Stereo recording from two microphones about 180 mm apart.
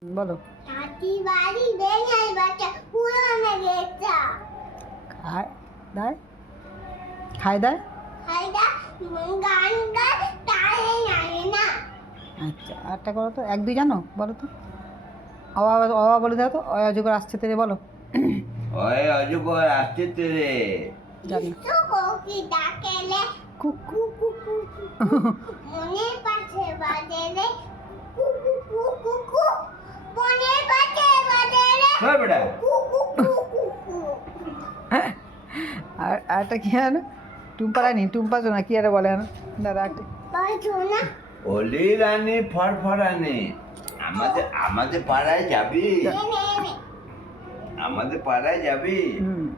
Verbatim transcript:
বলো হাতি বাড়ি বেঙ্গল বাচ্চা পুরনো গেছা খায় দাই খায় দাই খায় দা গান গান তাই জানে না আচ্ছা আরটা করো তো এক দুই জানো বলো তো অবা অবা বলে দাও তো অয় অজগর আসছে তেরে বলো অয় অজগর আসছে তেরে জানি তো কোকি ডাকেলে কুকু কুকু মনে পাছে বাজেলে কুকু কুকু কুকু মনে পাছে বাজেলে হয় বেটা কুকু কুকু আর আরটা কি জানো টুম্পা রানী টুম্পা সোনা কি আরে বলে না দাদা সোনা ওলি রানী ফরফরানি আমাদের আমাদের পাড়ায় যাবি আমাদের পাড়ায় যাবি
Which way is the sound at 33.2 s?
10° left (ahead or behind).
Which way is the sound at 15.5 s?
5° left (ahead or behind).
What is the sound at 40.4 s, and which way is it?
A child's voice, 20° left (ahead or behind).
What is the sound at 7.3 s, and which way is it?
A woman's voice, 10° left (ahead or behind).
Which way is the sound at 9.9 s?
25° left (ahead or behind).